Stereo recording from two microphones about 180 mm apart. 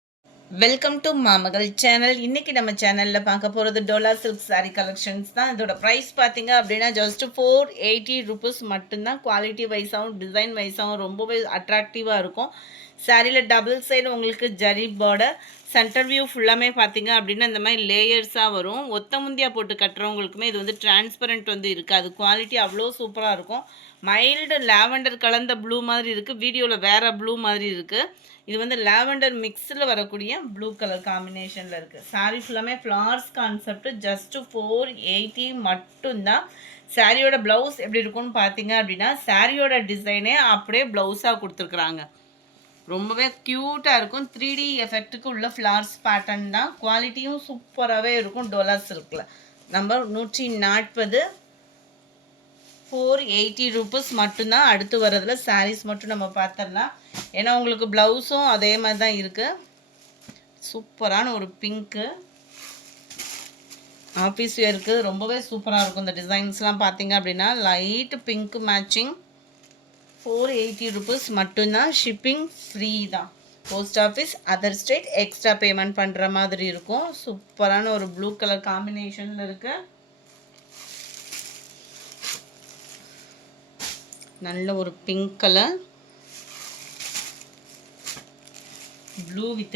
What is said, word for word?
Welcome to மாமகள் channel. இன்றைக்கி நம்ம சேனலில் பார்க்க போகிறது டோலா சில்க் சாரீ கலெக்ஷன்ஸ் தான். இதோட ப்ரைஸ் பார்த்தீங்க அப்படின்னா ஜஸ்ட் ஃபோர் எயிட்டி ருபீஸ் மட்டும்தான். குவாலிட்டி வைஸாகவும் டிசைன் வைஸாகவும் ரொம்பவே அட்ராக்டிவாக இருக்கும். சாரியில் டபுள் சைடு உங்களுக்கு ஜரி பார்டர், சென்டர் வியூ ஃபுல்லாமே பார்த்தீங்க அப்படின்னா இந்த மாதிரி லேயர்ஸாக வரும். ஒத்த முந்தியாக போட்டு கட்டுறவங்களுக்குமே இது வந்து டிரான்ஸ்பரண்ட் வந்து இருக்காது. குவாலிட்டி அவ்வளோ சூப்பராக இருக்கும். மைல்டு லாவெண்டர் கலந்த ப்ளூ மாதிரி இருக்குது, வீடியோவில் வேறு ப்ளூ மாதிரி இருக்குது. இது வந்து லாவெண்டர் மிக்ஸில் வரக்கூடிய ப்ளூ கலர் காம்பினேஷனில் இருக்குது. சாரீ ஃபுல்லாமே flowers concept. Just four eighty மட்டும்தான். சாரியோட ப்ளவுஸ் எப்படி இருக்குன்னு பார்த்தீங்க அப்படின்னா சாரியோட டிசைனே அப்படியே ப்ளவுஸாக கொடுத்துருக்குறாங்க. ரொம்பவே க்யூட்டாக இருக்கும். த்ரீ டி எஃபெக்ட்டுக்கு உள்ள ஃப்ளார்ஸ் பேட்டர்ன் தான். குவாலிட்டியும் சூப்பராகவே இருக்கும். டோலா சில்கில் நம்பர் நூற்றி நாற்பது ஃபோர் எயிட்டி ருபீஸ் மட்டும்தான். அடுத்து வர்றதுல சாரீஸ் மட்டும் நம்ம பார்த்துடலாம். ஏன்னா உங்களுக்கு ப்ளவுஸும் அதே மாதிரி தான் இருக்குது. சூப்பரான ஒரு பிங்க்கு ஆஃபீஸ் வேருக்கு ரொம்பவே சூப்பராக இருக்கும். இந்த டிசைன்ஸ்லாம் பார்த்தீங்க அப்படின்னா light pink matching. Four eighty rupees மட்டும்தான். ஷிப்பிங் ஃப்ரீ தான். Post office other state extra payment பண்ணுற மாதிரி இருக்கும். சூப்பரான ஒரு ப்ளூ கலர் காம்பினேஷனில் இருக்குது. நல்ல ஒரு பிங்க் கலர், ப்ளூ வித்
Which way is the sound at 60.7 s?
65° left (ahead or behind).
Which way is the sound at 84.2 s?
60° left (ahead or behind).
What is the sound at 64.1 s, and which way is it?
Speech, 75° left (ahead or behind).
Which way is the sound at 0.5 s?
60° left (ahead or behind).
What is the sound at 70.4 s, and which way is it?
Speech, 70° left (ahead or behind).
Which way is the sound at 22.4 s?
70° left (ahead or behind).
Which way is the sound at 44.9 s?
85° left.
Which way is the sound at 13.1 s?
90° left.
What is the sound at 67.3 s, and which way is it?
Speech, 70° left (ahead or behind).